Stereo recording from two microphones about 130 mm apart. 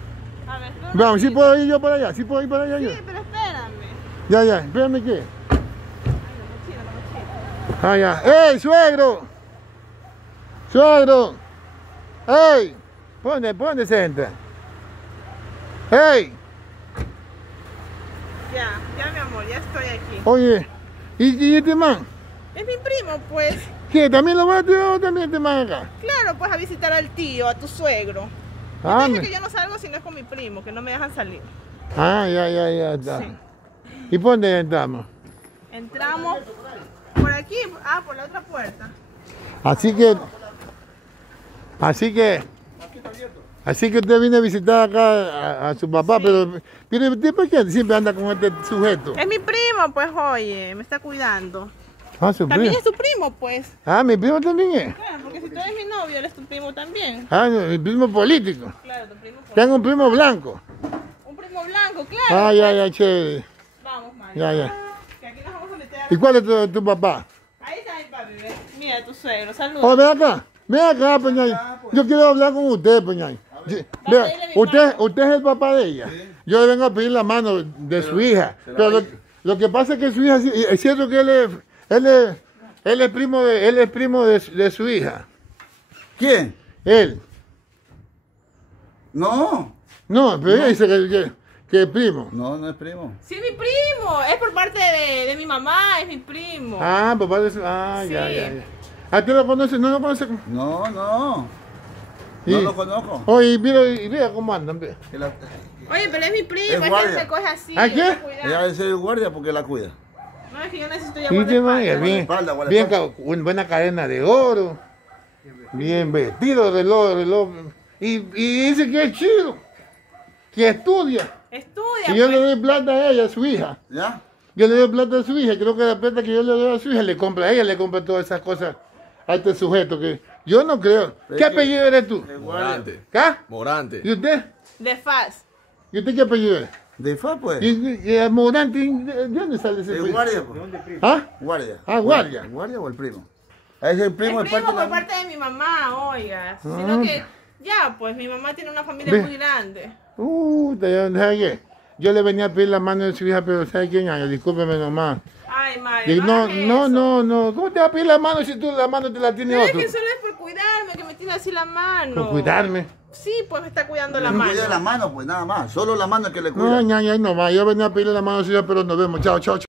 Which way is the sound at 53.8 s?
5° right (ahead or behind).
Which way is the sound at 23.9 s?
5° right (ahead or behind).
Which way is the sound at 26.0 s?
40° left (ahead or behind).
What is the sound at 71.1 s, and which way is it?
A man's voice, 25° left (ahead or behind).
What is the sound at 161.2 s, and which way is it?
A woman's voice, 45° left (ahead or behind).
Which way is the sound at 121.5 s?
45° left (ahead or behind).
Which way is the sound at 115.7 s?
10° left (ahead or behind).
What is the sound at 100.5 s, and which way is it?
Speech, 50° left (ahead or behind).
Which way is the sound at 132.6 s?
45° left (ahead or behind).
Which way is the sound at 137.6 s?
5° right (ahead or behind).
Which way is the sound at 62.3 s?
10° right (ahead or behind).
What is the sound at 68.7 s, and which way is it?
A woman's voice, 50° left (ahead or behind).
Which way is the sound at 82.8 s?
5° right (ahead or behind).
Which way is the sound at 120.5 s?
5° right (ahead or behind).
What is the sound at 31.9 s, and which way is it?
A man's voice, 10° right (ahead or behind).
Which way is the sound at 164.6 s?
10° left (ahead or behind).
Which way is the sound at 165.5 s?
30° left (ahead or behind).